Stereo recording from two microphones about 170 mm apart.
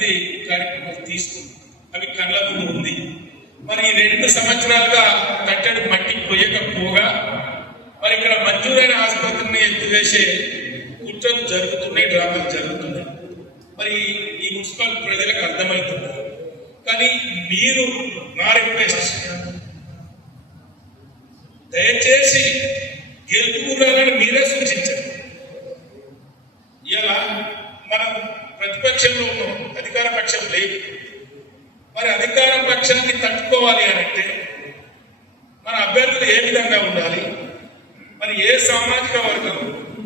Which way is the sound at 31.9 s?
90° left.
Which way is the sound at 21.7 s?
90° left.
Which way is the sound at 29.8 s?
90° left.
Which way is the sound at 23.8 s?
90° left.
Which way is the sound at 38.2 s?
90° left.